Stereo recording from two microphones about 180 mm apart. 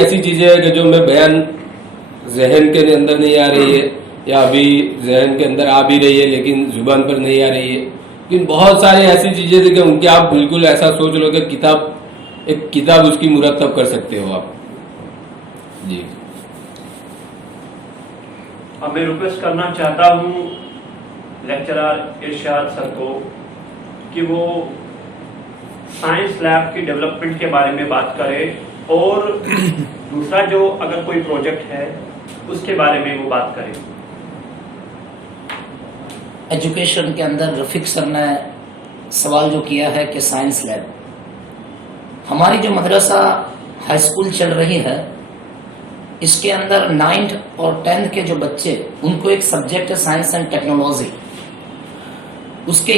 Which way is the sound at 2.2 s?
35° right (ahead or behind).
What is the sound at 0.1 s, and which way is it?
A man's voice, 30° right (ahead or behind).